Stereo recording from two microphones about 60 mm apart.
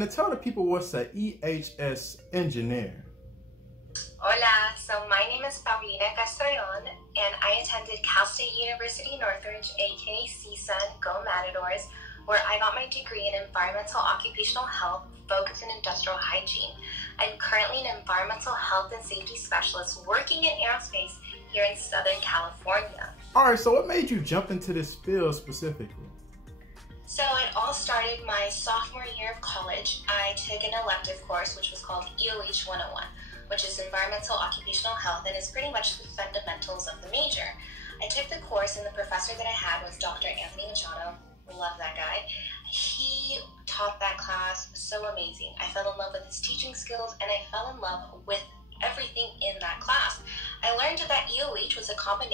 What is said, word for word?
Tell the people what's an E H S engineer. Hola, so my name is Paulina Castellon, and I attended Cal State University Northridge, aka C S U N, Go Matadors, where I got my degree in Environmental Occupational Health, focused in industrial hygiene. I'm currently an Environmental Health and Safety Specialist working in aerospace here in Southern California. Alright, so what made you jump into this field specifically? So it all started my sophomore year of college. I took an elective course which was called E O H one oh one, which is Environmental Occupational Health, and is pretty much the fundamentals of the major. I took the course, and the professor that I had was Doctor Anthony Machado. Love that guy. He taught that class so amazing. I fell in love with his teaching skills, and I fell in love with everything in that class. I learned that E O H was a combination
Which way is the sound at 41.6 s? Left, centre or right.
Left.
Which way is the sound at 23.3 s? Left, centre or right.
Left.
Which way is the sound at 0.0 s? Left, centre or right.
Left.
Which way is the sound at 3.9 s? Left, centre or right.
Left.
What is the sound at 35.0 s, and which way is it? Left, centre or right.
Speech, left.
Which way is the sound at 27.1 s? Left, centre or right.
Left.